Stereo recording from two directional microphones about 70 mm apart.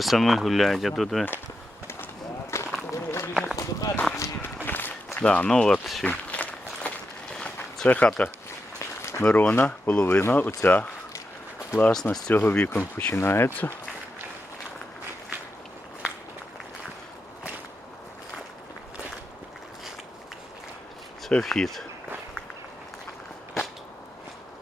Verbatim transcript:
Саме гуляють, а тут... Да, ну от ще. Це хата Мирона, половина, оця. Власне, з цього вікон починається. Це вхід.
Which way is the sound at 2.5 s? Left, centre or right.
Left.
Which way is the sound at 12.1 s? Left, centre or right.
Left.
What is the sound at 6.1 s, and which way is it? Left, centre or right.
Applause, left.